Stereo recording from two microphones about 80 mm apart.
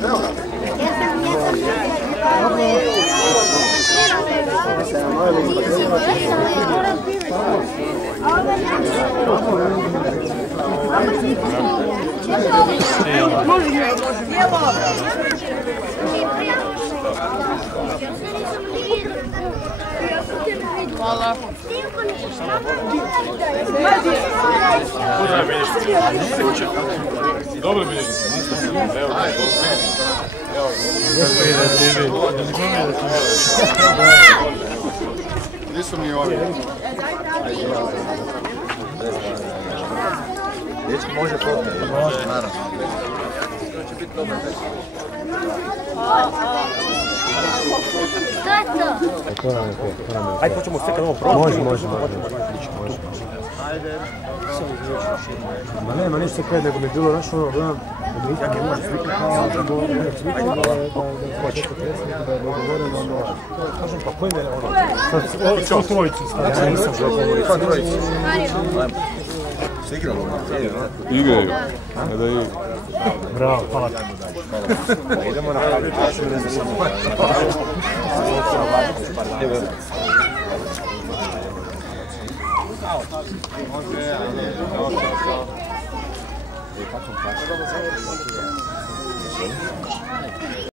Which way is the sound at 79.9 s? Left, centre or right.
Right.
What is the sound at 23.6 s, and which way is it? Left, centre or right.
Chatter, centre.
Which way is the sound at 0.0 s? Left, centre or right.
Left.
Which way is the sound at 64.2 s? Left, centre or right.
Right.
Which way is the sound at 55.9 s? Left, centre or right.
Left.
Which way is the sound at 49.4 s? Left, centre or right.
Left.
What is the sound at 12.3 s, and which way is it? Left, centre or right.
Chatter, left.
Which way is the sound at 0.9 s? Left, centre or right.
Left.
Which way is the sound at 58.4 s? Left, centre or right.
Centre.